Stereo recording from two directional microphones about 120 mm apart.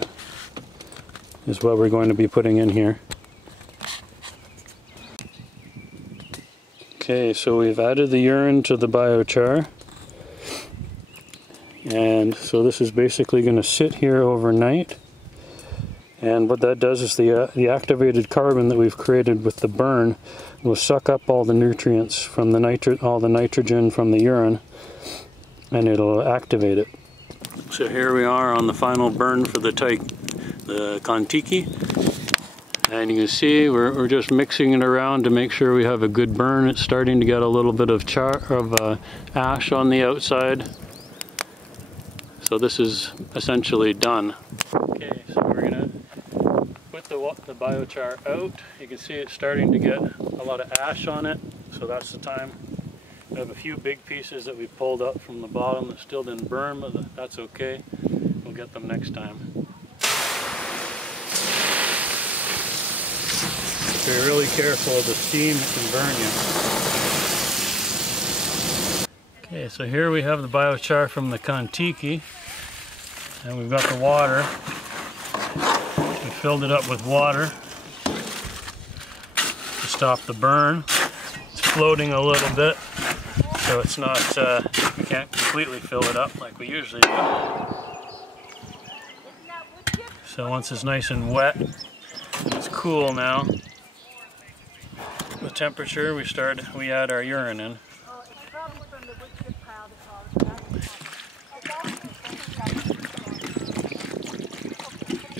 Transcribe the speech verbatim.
is what we're going to be putting in here. Okay, so we've added the urine to the biochar, and so this is basically going to sit here overnight, and what that does is the, uh, the activated carbon that we've created with the burn will suck up all the nutrients from the nitro all the nitrogen from the urine, and it'll activate it. So here we are on the final burn for the, the Kontiki. And you can see we're, we're just mixing it around to make sure we have a good burn. It's starting to get a little bit of char of uh, ash on the outside. So this is essentially done. Okay, so we're gonna put the, the biochar out. You can see it's starting to get a lot of ash on it. So that's the time. We have a few big pieces that we pulled up from the bottom that still didn't burn, but that's okay. We'll get them next time. Be really careful of the steam, it can burn you. Okay, so here we have the biochar from the Kontiki, and we've got the water. We filled it up with water to stop the burn. It's floating a little bit, so it's not, uh, we can't completely fill it up like we usually do. So once it's nice and wet, it's cool now. The temperature, we start, we add our urine in.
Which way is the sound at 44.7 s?
40° right (ahead or behind).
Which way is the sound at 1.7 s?
10° right (ahead or behind).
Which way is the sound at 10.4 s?
Centre (ahead or behind).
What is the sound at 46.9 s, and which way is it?
Speech, 5° right (ahead or behind).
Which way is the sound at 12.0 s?
5° right (ahead or behind).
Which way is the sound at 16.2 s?
10° right (ahead or behind).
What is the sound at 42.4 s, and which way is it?
Speech, centre (ahead or behind).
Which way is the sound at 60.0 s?
Centre (ahead or behind).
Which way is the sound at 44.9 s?
15° right (ahead or behind).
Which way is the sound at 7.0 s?
15° right (ahead or behind).